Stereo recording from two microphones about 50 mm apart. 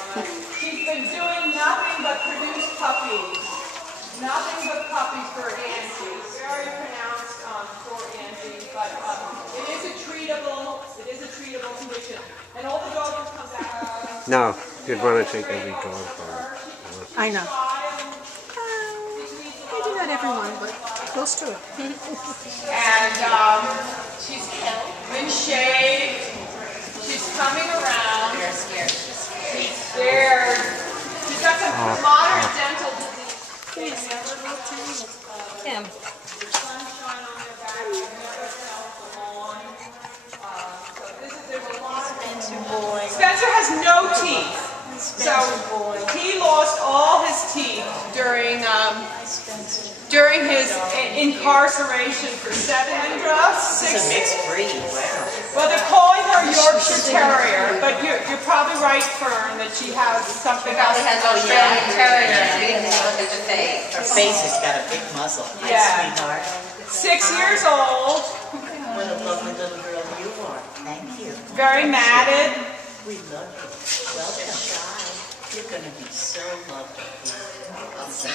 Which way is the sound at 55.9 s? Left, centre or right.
Right.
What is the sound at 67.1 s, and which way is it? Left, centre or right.
A woman's voice, right.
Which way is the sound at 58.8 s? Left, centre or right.
Centre.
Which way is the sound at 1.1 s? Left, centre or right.
Centre.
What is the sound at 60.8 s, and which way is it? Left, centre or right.
A woman's voice, centre.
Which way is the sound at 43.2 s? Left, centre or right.
Centre.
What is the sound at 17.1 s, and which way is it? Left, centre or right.
A woman's voice, right.